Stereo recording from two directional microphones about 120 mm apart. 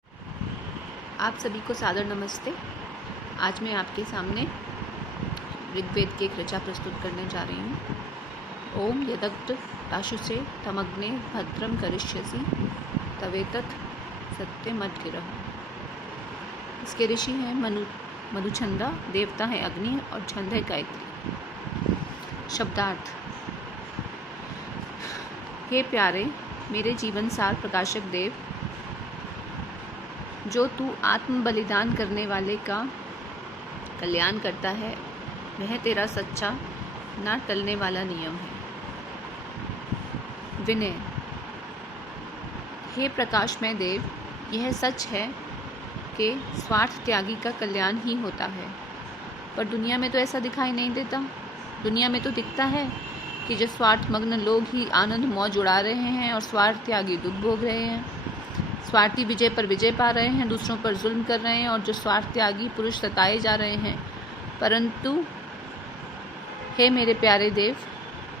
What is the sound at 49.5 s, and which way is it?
A woman's voice, 30° left (ahead or behind).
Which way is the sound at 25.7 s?
20° left (ahead or behind).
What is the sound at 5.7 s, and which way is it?
Speech, 35° left (ahead or behind).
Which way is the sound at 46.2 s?
30° left (ahead or behind).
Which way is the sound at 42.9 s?
25° left (ahead or behind).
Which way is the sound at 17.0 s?
35° left (ahead or behind).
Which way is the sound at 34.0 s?
20° left (ahead or behind).